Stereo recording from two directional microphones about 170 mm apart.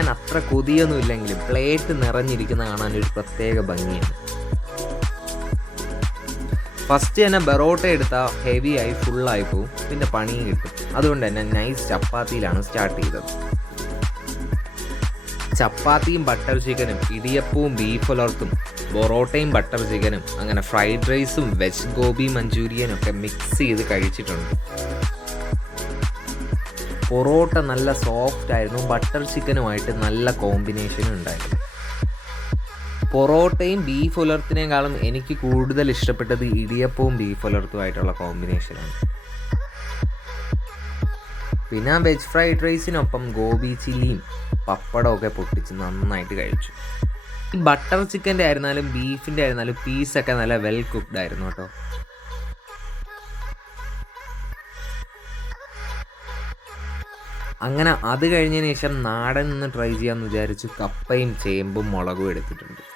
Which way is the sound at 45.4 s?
Centre (ahead or behind).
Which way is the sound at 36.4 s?
15° left (ahead or behind).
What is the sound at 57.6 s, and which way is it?
Speech, 15° left (ahead or behind).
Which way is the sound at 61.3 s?
5° right (ahead or behind).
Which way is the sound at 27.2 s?
15° left (ahead or behind).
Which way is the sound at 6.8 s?
Centre (ahead or behind).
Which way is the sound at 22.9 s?
Centre (ahead or behind).